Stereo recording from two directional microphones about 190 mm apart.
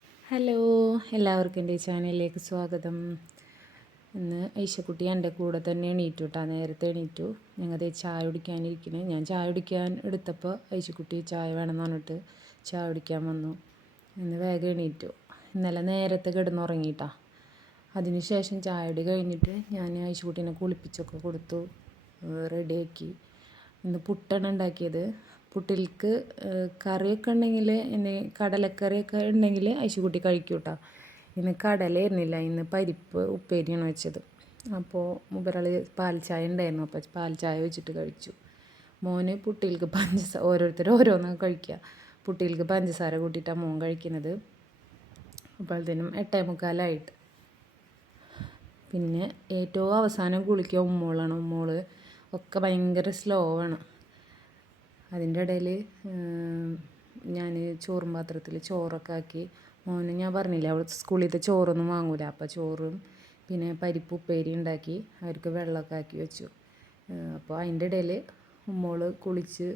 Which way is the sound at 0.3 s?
25° right (ahead or behind).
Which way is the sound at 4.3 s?
20° right (ahead or behind).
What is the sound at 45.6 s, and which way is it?
Speech, 20° right (ahead or behind).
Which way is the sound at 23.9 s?
20° right (ahead or behind).